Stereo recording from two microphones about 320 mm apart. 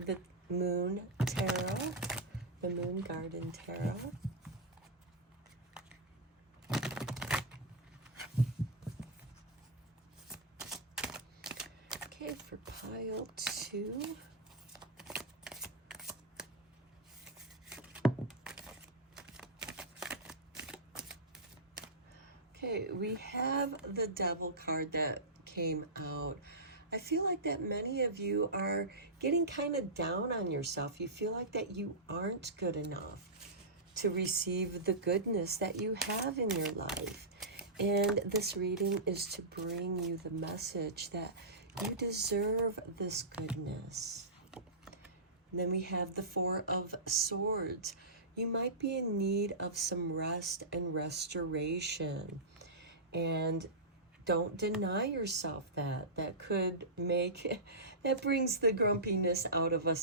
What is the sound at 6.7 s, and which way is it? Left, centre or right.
Computer keyboard, centre.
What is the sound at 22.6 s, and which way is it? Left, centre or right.
Speech, right.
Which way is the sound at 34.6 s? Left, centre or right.
Right.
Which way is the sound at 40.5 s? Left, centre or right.
Right.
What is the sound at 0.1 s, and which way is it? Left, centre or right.
Speech, right.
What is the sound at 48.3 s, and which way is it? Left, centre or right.
A woman's voice, right.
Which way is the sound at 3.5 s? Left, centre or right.
Right.